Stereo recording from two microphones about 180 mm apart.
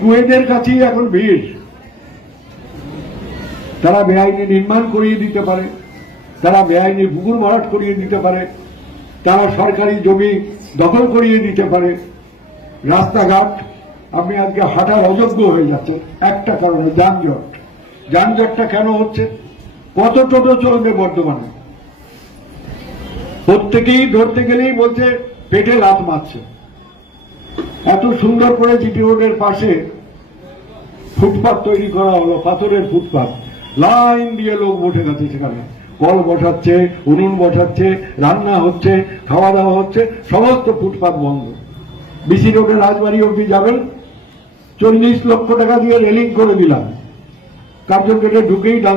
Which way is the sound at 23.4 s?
40° left (ahead or behind).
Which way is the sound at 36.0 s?
35° left (ahead or behind).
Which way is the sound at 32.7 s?
45° left (ahead or behind).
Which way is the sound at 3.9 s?
40° left (ahead or behind).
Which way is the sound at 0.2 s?
50° left (ahead or behind).